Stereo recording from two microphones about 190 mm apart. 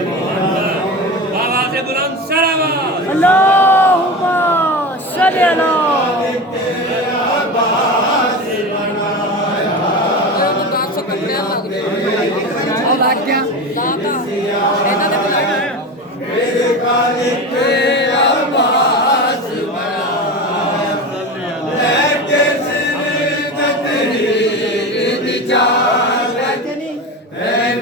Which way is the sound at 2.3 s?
55° right (ahead or behind).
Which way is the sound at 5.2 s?
10° left (ahead or behind).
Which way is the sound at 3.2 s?
10° left (ahead or behind).